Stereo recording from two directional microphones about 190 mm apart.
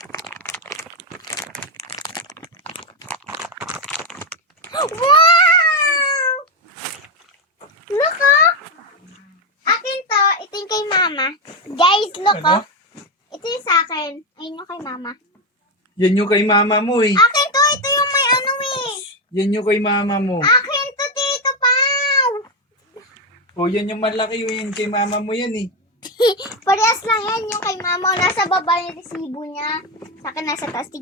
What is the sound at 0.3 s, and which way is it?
Crumpling, 10° left (ahead or behind).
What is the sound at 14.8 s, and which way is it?
Speech, 20° left (ahead or behind).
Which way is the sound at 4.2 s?
15° left (ahead or behind).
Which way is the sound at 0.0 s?
15° left (ahead or behind).